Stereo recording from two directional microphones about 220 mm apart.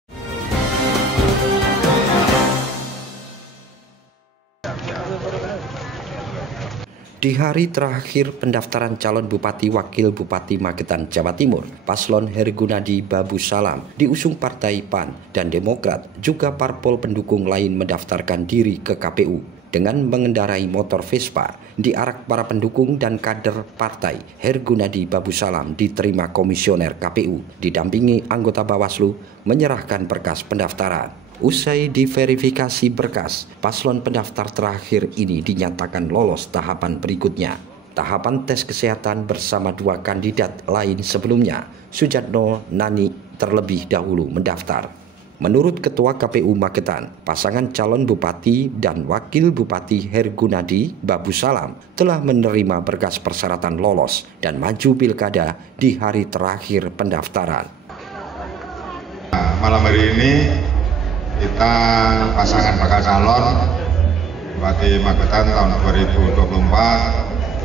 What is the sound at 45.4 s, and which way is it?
Speech, 45° right (ahead or behind).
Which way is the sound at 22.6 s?
40° right (ahead or behind).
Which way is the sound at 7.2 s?
40° right (ahead or behind).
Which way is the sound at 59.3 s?
Centre (ahead or behind).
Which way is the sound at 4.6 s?
Centre (ahead or behind).